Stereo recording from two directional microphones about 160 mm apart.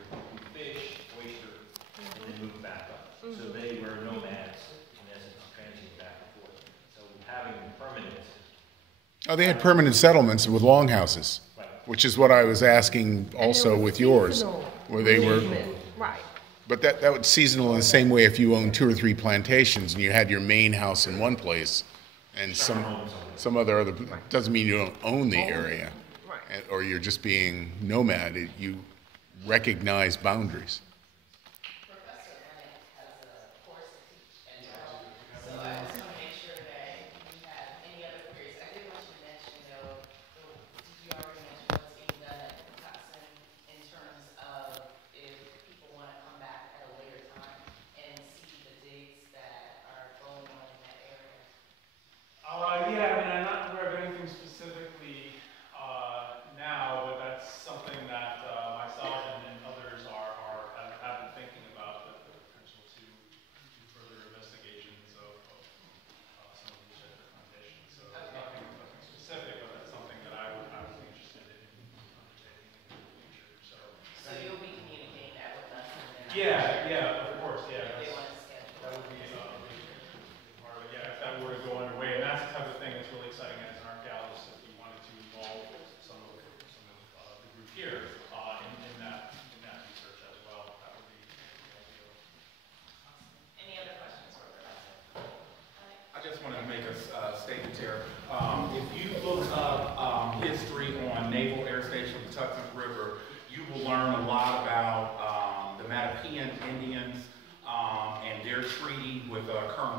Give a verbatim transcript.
fish, oyster, mm-hmm. and then move back up. Mm-hmm. So they were nomads, in essence, transiting back and forth. So having permanent... Oh, they had permanent settlements with longhouses, right. Which is what I was asking also with yours, where they were... Right. But that, that was seasonal in the same way if you owned two or three plantations and you had your main house in one place and some some other other doesn't mean you don't own the area, right. Or you're just being nomad. It, you recognize boundaries. Professor Rennick has a course to teach and tell, so I just want to make sure that you have any other queries. I did want you to mention, though, did you already mention what's being done at Tucson in terms of if people want to come back at a later time and see the digs that are going on in that area? Uh, yeah, I mean, I'm not aware of anything specifically uh, now, but that's something that uh, myself and, and others are, are have, have been thinking about, the, the potential to do further investigations of, of uh, some of these other plantations. So okay. nothing, nothing specific, but that's something that I would, I would be interested in undertaking in the future. So, so you'll be communicating that with us? And yeah, yeah, of course, yeah. If they want to schedule. That would be uh, a big part of it. Yeah, if that were to go underway, and that's the type of thing that's really exciting as an archaeologist, if you wanted to involve some of, some of uh, the group here uh, in, in that in that research as well. That would be ideal. Awesome. Any other questions for Professor? I just want to make a uh, statement here. Um, if you look up um, history on Naval Air Station of the Tucson River, you will learn a lot about um, the Mattapian Indians um, and their treaty with uh, Colonel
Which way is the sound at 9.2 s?
15° left (ahead or behind).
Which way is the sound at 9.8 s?
15° left (ahead or behind).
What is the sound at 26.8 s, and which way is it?
A man's voice, 15° left (ahead or behind).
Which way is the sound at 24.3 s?
15° left (ahead or behind).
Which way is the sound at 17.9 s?
10° left (ahead or behind).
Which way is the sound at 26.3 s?
5° right (ahead or behind).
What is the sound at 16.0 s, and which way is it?
Speech, 5° right (ahead or behind).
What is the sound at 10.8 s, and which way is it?
Speech, 20° left (ahead or behind).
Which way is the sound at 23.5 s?
Centre (ahead or behind).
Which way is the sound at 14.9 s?
10° left (ahead or behind).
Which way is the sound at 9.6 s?
5° left (ahead or behind).